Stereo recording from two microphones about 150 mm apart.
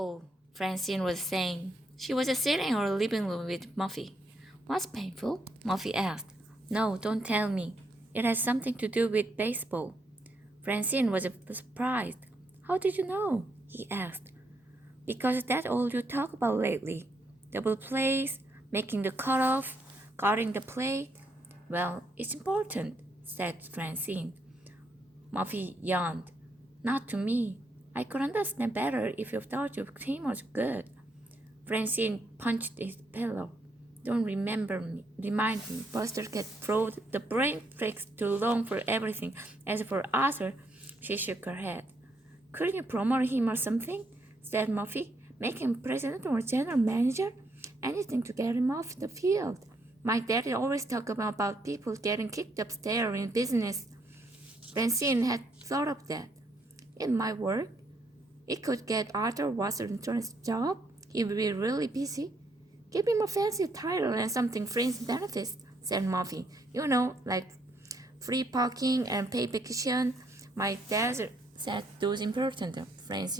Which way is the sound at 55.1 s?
20° right (ahead or behind).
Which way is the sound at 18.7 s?
15° right (ahead or behind).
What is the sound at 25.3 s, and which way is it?
A woman's voice, 10° right (ahead or behind).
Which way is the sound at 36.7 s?
15° right (ahead or behind).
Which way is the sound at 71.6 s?
30° right (ahead or behind).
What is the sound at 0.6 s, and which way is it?
A woman's voice, centre (ahead or behind).